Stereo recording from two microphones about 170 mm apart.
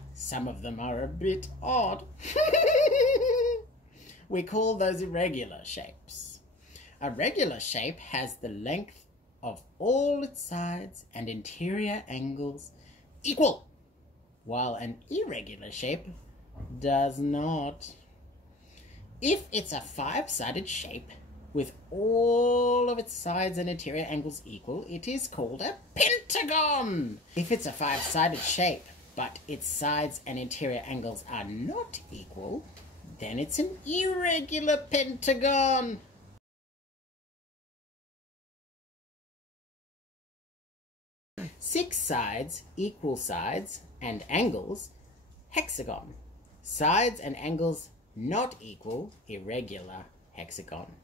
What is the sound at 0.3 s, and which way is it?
Speech, 45° left (ahead or behind).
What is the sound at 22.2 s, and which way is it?
Speech, 45° left (ahead or behind).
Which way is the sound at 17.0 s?
45° left (ahead or behind).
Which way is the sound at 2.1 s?
45° left (ahead or behind).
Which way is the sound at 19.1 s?
45° left (ahead or behind).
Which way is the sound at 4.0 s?
45° left (ahead or behind).